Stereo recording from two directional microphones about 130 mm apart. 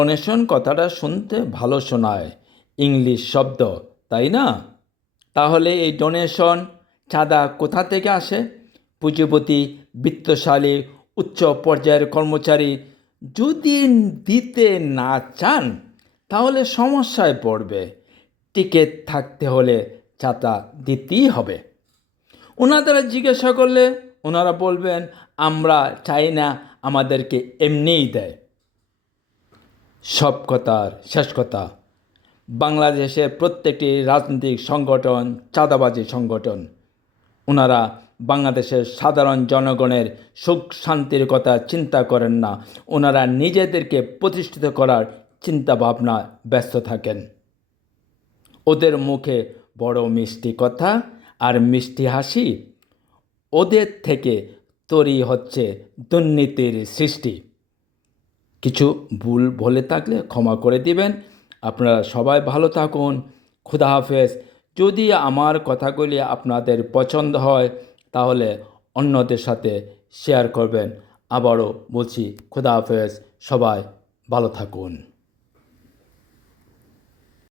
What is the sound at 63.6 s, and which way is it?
Speech, 40° left (ahead or behind).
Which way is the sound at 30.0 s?
35° left (ahead or behind).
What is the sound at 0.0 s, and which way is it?
A man's voice, 30° left (ahead or behind).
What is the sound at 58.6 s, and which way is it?
Speech, 35° left (ahead or behind).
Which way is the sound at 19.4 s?
35° left (ahead or behind).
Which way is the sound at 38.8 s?
35° left (ahead or behind).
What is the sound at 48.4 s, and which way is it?
A man's voice, 35° left (ahead or behind).